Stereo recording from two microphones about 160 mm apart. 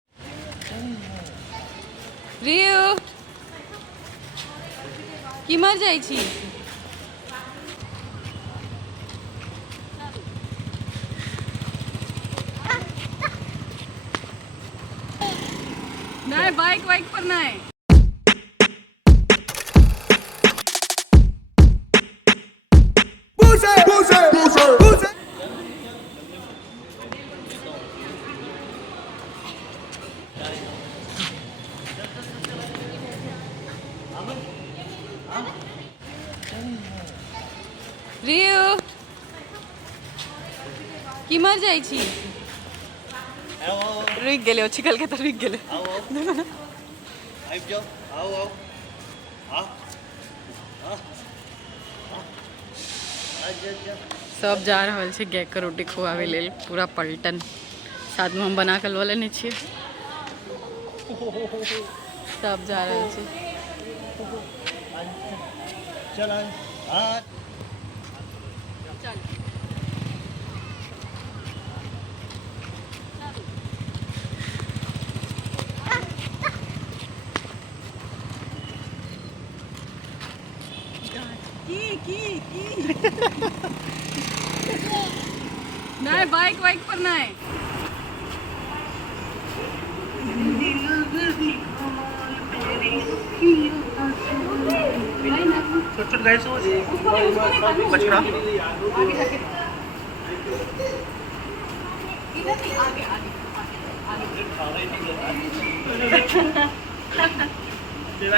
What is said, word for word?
रियू Kemar जाइछि नहीं bike वाइक पर नहीं पूछे पूछे पूछे पूछे रियू किमर जाइछि रुक गेले अछि कलकत्ता रुक गेले आओ आओ आइब जाओ आओ आओ हां हां सब जा रहल छै गैक के रोटी खुआवे लेल पूरा पलटन साथ में हम बना के ल लेने छियै सब जा रहल छै चल हां चल की की की नहीं बाइक वाइक पर नहीं छोटे छोटे गाइस बचड़ा इधर नहीं आगे आगे आगे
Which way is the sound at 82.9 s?
45° left (ahead or behind).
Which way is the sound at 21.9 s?
15° right (ahead or behind).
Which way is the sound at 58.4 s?
15° left (ahead or behind).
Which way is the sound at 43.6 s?
90° left.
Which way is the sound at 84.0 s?
80° left.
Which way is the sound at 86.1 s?
30° left (ahead or behind).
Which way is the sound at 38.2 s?
30° right (ahead or behind).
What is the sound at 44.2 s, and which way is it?
Speech, 5° right (ahead or behind).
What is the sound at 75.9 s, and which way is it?
Dog, 15° left (ahead or behind).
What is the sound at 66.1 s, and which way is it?
Speech, 90° left.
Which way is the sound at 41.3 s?
25° right (ahead or behind).